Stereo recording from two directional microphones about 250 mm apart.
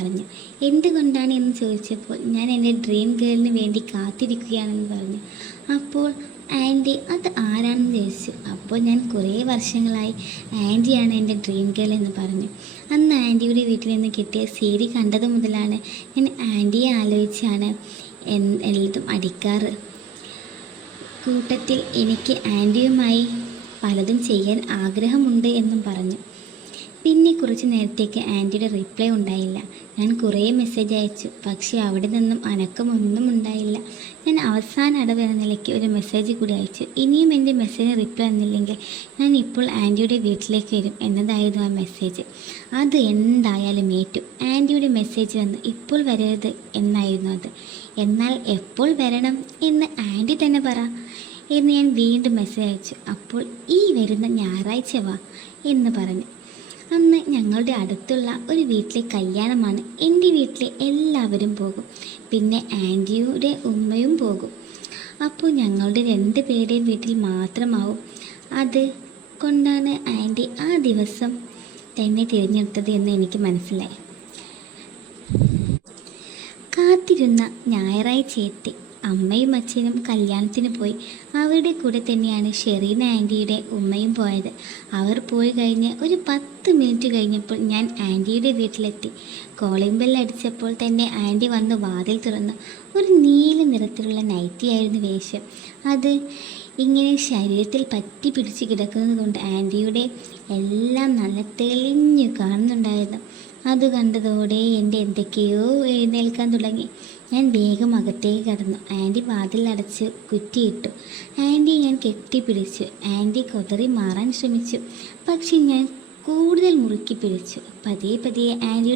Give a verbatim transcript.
പറഞ്ഞു. എന്തുകൊണ്ടാണ് എന്ന് ചോദിച്ചപ്പോൾ ഞാൻ എൻ്റെ ഡ്രീം ഗേളിന് വേണ്ടി കാത്തിരിക്കുകയാണെന്ന് പറഞ്ഞു. അപ്പോൾ ആൻറ്റി അത് ആരാണെന്ന് ചോദിച്ചു. അപ്പോൾ ഞാൻ കുറേ വർഷങ്ങളായി ആൻറ്റിയാണ് എൻ്റെ ഡ്രീം ഗേൾ എന്ന് പറഞ്ഞു. അന്ന് ആൻറ്റിയുടെ വീട്ടിൽ നിന്ന് കിട്ടിയ സീഡി കണ്ടത് മുതലാണ് ഞാൻ ആൻറ്റിയെ ആലോചിച്ചാണ് എല്ലാതും അടിക്കാറ്. കൂട്ടത്തിൽ എനിക്ക് ആൻറ്റിയുമായി പലതും ചെയ്യാൻ ആഗ്രഹമുണ്ട് എന്നും പറഞ്ഞു. പിന്നെ കുറച്ച് നേരത്തേക്ക് ആൻറ്റിയുടെ റിപ്ലൈ ഉണ്ടായില്ല. ഞാൻ കുറേ മെസ്സേജ് അയച്ചു, പക്ഷേ അവിടെ നിന്നും അനക്കമൊന്നും ഉണ്ടായില്ല. ഞാൻ അവസാന അടവ് എന്ന നിലയ്ക്ക് ഒരു മെസ്സേജ് കൂടി അയച്ചു. ഇനിയും എൻ്റെ മെസ്സേജിന് റിപ്ലൈ വന്നില്ലെങ്കിൽ ഞാൻ ഇപ്പോൾ ആൻറ്റിയുടെ വീട്ടിലേക്ക് വരും എന്നതായിരുന്നു ആ മെസ്സേജ്. അത് എന്തായാലും ഏറ്റു. ആൻറ്റിയുടെ മെസ്സേജ് വന്ന് ഇപ്പോൾ വരരുത് എന്നായിരുന്നു അത്. എന്നാൽ എപ്പോൾ വരണം എന്ന് ആൻറ്റി തന്നെ പറ എന്ന് ഞാൻ വീണ്ടും മെസ്സേജ് അയച്ചു. അപ്പോൾ ഈ വരുന്ന ഞായറാഴ്ച വാ എന്ന് പറഞ്ഞു. അന്ന് ഞങ്ങളുടെ അടുത്തുള്ള ഒരു വീട്ടിലെ കല്യാണമാണ്. എൻ്റെ വീട്ടിലെ എല്ലാവരും പോകും, പിന്നെ ആൻറ്റിയുടെ ഉമ്മയും പോകും. അപ്പോൾ ഞങ്ങളുടെ രണ്ട് പേരുടെയും വീട്ടിൽ മാത്രമാവും. അത് കൊണ്ടാണ് ആൻറ്റി ആ ദിവസം തന്നെ തിരഞ്ഞെടുത്തത് എന്ന് എനിക്ക് മനസ്സിലായി. കാത്തിരുന്ന ഞായറാഴ്ച എത്തി. അമ്മയും അച്ഛനും കല്യാണത്തിന് പോയി. അവരുടെ കൂടെ തന്നെയാണ് ഷെറീന ആൻറ്റിയുടെ ഉമ്മയും പോയത്. അവർ പോയി കഴിഞ്ഞ് ഒരു പത്ത് മിനിറ്റ് കഴിഞ്ഞപ്പോൾ ഞാൻ ആൻറ്റിയുടെ വീട്ടിലെത്തി. കോളിംഗ് ബെൽ അടിച്ചപ്പോൾ തന്നെ ആൻറ്റി വന്ന് വാതിൽ തുറന്നു. ഒരു നീല നിറത്തിലുള്ള നൈറ്റിയായിരുന്നു വേഷം. അത് ഇങ്ങനെ ശരീരത്തിൽ പറ്റി പിടിച്ച് കിടക്കുന്നത് കൊണ്ട് ആൻറ്റിയുടെ എല്ലാം നല്ല തെളിഞ്ഞു കാണുന്നുണ്ടായിരുന്നു. അത് കണ്ടതോടെ എൻ്റെ എന്തൊക്കെയോ എഴുന്നേൽക്കാൻ തുടങ്ങി. ഞാൻ വേഗം അകത്തേക്ക് കടന്നു. ആൻറ്റി വാതിൽ അടച്ച് കുറ്റിയിട്ടു. ആൻറ്റി ഞാൻ കെട്ടിപ്പിടിച്ചു. ആൻറ്റി കൊതറി മാറാൻ ശ്രമിച്ചു, പക്ഷെ ഞാൻ കൂടുതൽ മുറുക്കി പിടിച്ചു. പതിയെ പതിയെ ആൻറ്റി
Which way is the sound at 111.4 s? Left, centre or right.
Right.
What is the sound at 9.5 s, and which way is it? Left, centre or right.
A woman's voice, right.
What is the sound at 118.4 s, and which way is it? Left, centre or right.
A woman's voice, right.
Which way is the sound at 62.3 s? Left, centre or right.
Right.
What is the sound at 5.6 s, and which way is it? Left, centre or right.
A woman's voice, right.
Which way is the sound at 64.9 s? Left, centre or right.
Right.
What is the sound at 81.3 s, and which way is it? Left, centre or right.
A woman's voice, right.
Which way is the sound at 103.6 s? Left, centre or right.
Right.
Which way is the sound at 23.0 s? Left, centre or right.
Right.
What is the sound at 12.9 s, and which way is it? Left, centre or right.
A woman's voice, right.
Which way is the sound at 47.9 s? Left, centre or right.
Right.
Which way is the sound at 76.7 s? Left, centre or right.
Right.